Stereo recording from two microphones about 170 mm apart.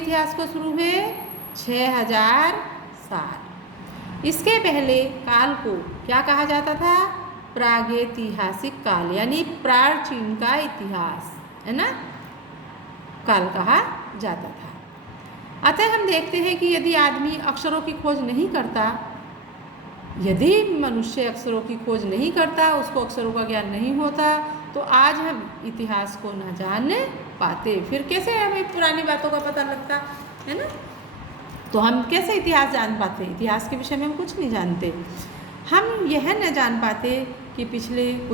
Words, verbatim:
इतिहास को शुरू हुए छः हजार साल। इसके पहले काल को क्या कहा जाता था? प्रागैतिहासिक काल, यानी प्राचीन का इतिहास, है ना, काल कहा जाता था। अतः हम देखते हैं कि यदि आदमी अक्षरों की खोज नहीं करता, यदि मनुष्य अक्षरों की खोज नहीं करता, उसको अक्षरों का ज्ञान नहीं होता, तो आज हम इतिहास को न जान पाते। फिर कैसे हमें पुरानी बातों का पता लगता, है ना? तो हम कैसे इतिहास जान पाते? इतिहास के विषय में हम कुछ नहीं जानते। हम यह न जान पाते कि पिछले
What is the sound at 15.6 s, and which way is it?
A woman's voice, 45° right (ahead or behind).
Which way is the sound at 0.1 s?
40° right (ahead or behind).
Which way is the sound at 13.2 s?
45° right (ahead or behind).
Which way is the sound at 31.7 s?
40° right (ahead or behind).